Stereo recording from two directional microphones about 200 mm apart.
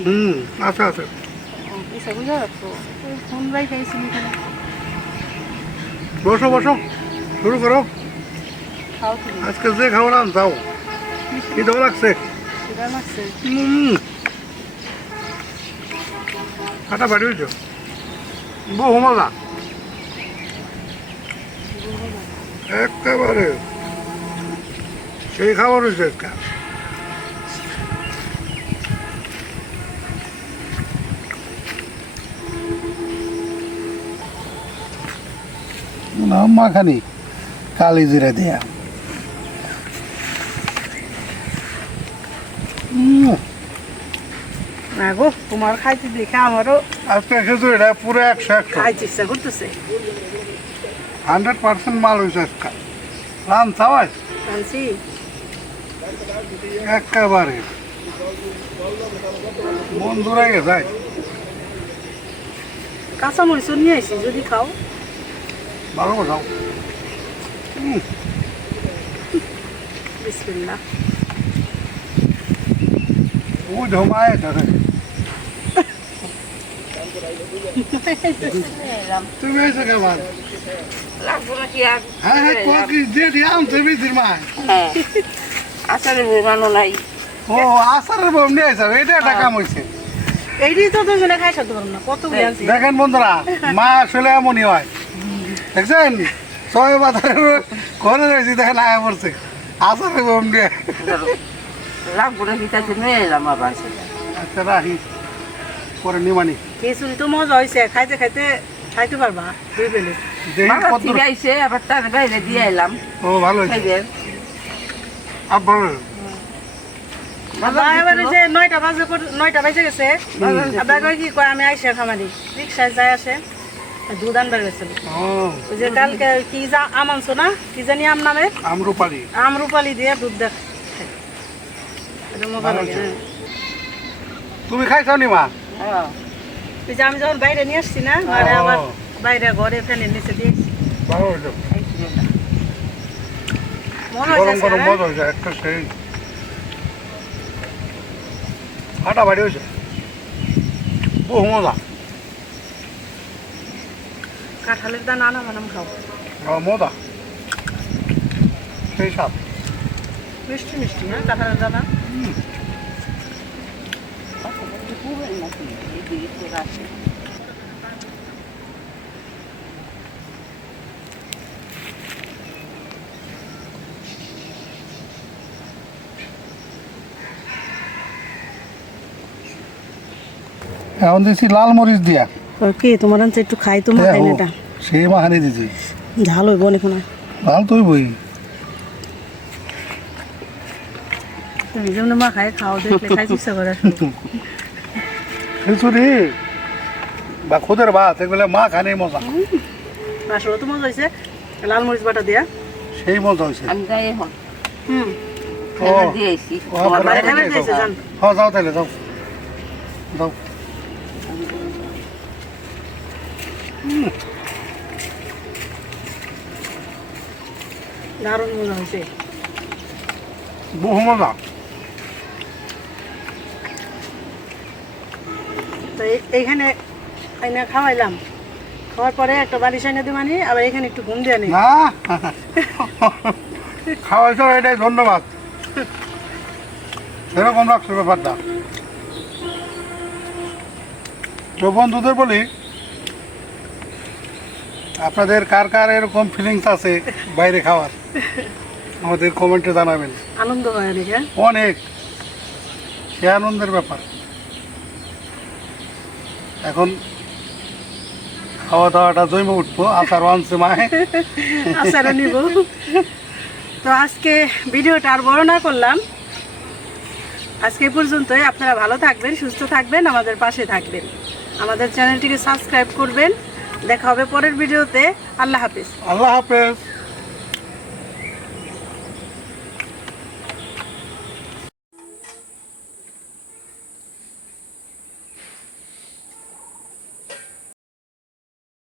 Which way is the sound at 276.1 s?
15° right (ahead or behind).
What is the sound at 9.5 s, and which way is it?
Speech, 5° left (ahead or behind).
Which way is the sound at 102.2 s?
10° left (ahead or behind).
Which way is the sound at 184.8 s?
30° right (ahead or behind).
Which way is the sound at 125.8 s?
5° left (ahead or behind).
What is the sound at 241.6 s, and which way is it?
Speech, 5° right (ahead or behind).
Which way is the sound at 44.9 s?
10° left (ahead or behind).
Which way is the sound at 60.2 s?
10° right (ahead or behind).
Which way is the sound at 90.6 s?
5° left (ahead or behind).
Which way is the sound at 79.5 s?
50° right (ahead or behind).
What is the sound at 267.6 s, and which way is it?
Speech, 5° left (ahead or behind).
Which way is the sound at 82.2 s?
45° right (ahead or behind).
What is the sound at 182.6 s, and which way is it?
Speech, 40° left (ahead or behind).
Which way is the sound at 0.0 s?
Centre (ahead or behind).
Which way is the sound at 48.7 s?
10° left (ahead or behind).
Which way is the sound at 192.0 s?
10° left (ahead or behind).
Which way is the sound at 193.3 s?
5° left (ahead or behind).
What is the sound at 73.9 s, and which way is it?
Speech, 5° right (ahead or behind).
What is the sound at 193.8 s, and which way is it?
Speech, 15° right (ahead or behind).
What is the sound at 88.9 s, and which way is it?
A man's voice, 20° right (ahead or behind).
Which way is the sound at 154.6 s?
10° left (ahead or behind).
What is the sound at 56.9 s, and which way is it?
Speech, 5° right (ahead or behind).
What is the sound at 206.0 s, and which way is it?
Speech, 15° left (ahead or behind).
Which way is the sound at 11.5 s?
5° left (ahead or behind).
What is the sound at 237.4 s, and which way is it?
Speech, 10° right (ahead or behind).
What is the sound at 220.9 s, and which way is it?
Speech, 5° right (ahead or behind).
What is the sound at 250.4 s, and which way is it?
Speech, 10° left (ahead or behind).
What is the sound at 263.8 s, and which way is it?
Speech, 5° left (ahead or behind).